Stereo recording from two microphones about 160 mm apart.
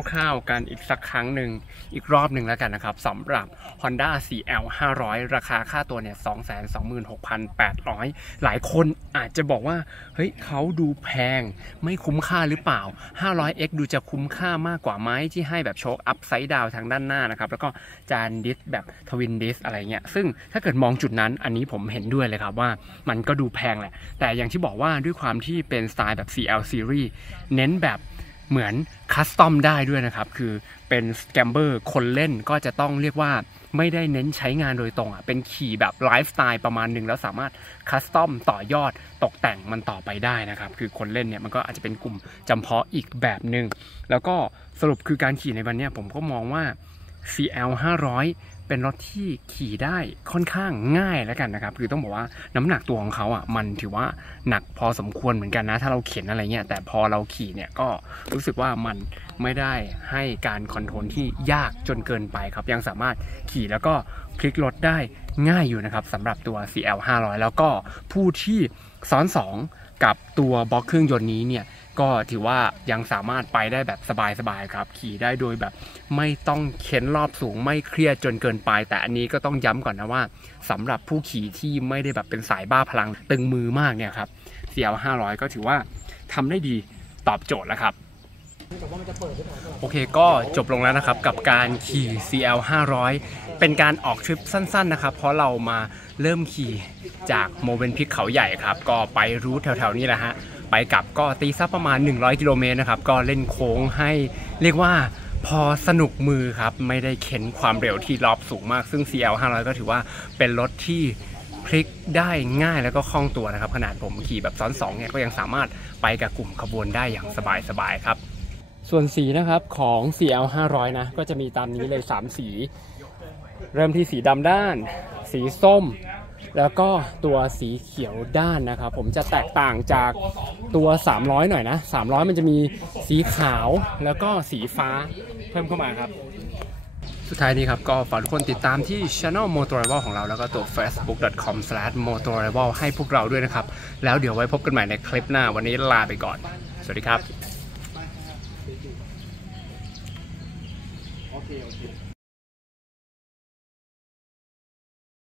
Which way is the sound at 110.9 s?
5° right (ahead or behind).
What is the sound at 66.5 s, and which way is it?
Speech, 10° right (ahead or behind).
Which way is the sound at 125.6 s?
25° right (ahead or behind).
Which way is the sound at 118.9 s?
35° right (ahead or behind).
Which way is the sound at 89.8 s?
Centre (ahead or behind).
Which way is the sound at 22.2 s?
5° right (ahead or behind).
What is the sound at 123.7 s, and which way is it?
Speech, 15° right (ahead or behind).